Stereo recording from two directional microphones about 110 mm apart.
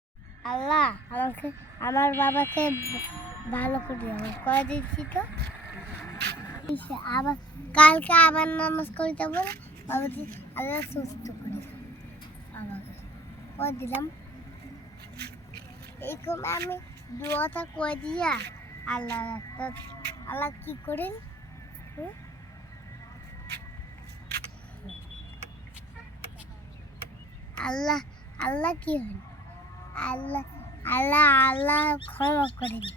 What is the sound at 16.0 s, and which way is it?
Speech, 20° left (ahead or behind).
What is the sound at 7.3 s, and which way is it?
A child's voice, 10° left (ahead or behind).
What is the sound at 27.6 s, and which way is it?
A child's voice, 5° left (ahead or behind).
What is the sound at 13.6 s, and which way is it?
Speech, 20° left (ahead or behind).